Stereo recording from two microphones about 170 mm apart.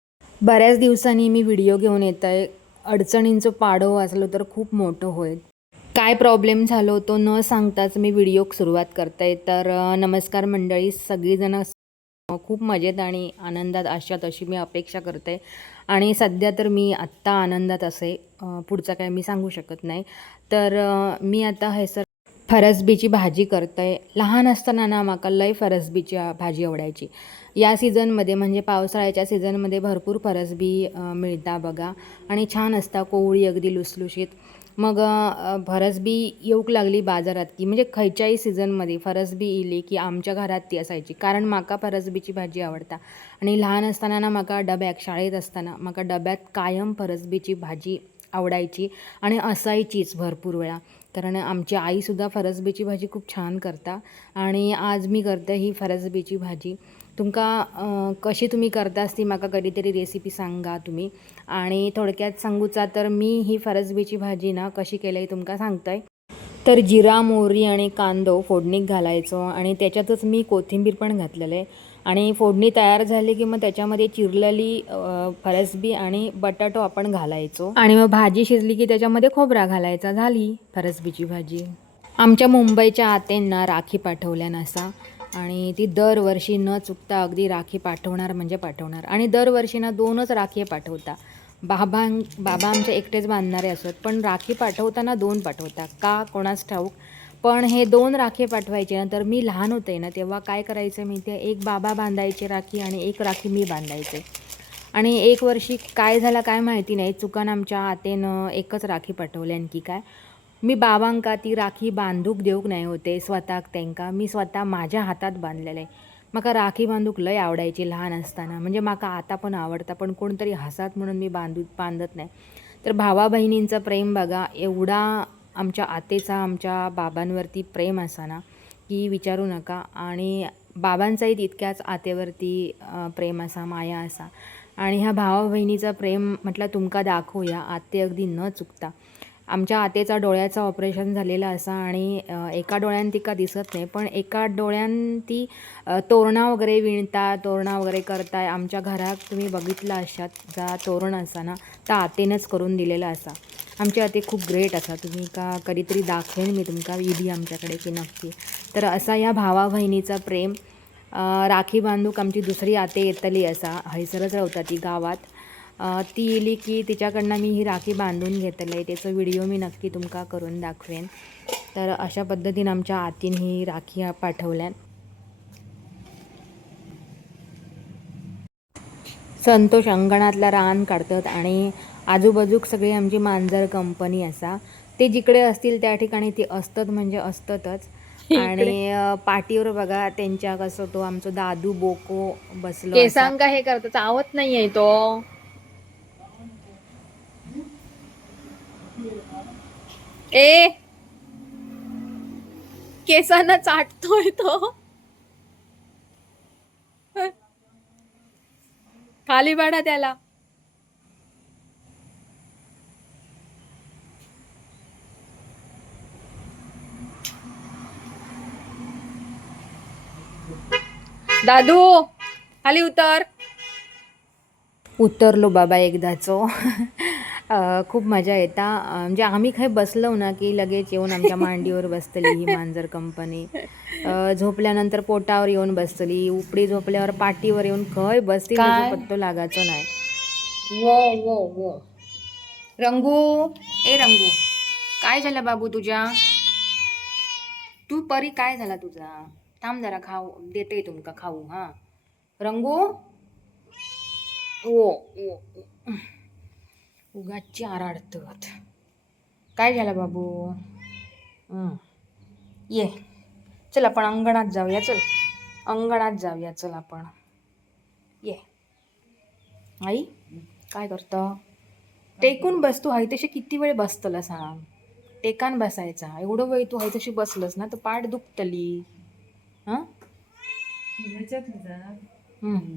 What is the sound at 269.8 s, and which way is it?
A woman's voice, 10° right (ahead or behind).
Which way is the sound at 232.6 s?
15° left (ahead or behind).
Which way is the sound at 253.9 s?
15° right (ahead or behind).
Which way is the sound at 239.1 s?
15° left (ahead or behind).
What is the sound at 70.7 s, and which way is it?
Speech, 25° left (ahead or behind).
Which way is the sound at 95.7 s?
25° left (ahead or behind).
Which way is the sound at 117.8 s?
15° left (ahead or behind).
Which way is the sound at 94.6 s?
20° left (ahead or behind).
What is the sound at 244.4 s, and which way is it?
Cat, 30° right (ahead or behind).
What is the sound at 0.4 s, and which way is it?
Speech, 35° left (ahead or behind).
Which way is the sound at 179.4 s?
30° left (ahead or behind).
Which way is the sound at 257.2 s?
5° right (ahead or behind).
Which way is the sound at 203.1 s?
5° right (ahead or behind).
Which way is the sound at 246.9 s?
15° left (ahead or behind).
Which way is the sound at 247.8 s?
Centre (ahead or behind).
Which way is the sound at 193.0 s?
Centre (ahead or behind).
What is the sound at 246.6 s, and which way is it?
Cat, centre (ahead or behind).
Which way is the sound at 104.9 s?
20° left (ahead or behind).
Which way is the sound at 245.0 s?
5° right (ahead or behind).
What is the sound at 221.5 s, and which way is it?
A woman's voice, 10° right (ahead or behind).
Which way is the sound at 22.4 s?
30° left (ahead or behind).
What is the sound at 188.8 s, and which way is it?
Speech, 10° left (ahead or behind).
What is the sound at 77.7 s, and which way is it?
Speech, 30° left (ahead or behind).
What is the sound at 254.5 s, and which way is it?
A child's voice, 5° right (ahead or behind).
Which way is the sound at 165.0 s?
10° left (ahead or behind).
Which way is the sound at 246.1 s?
20° right (ahead or behind).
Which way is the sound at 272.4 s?
10° right (ahead or behind).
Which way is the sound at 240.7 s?
Centre (ahead or behind).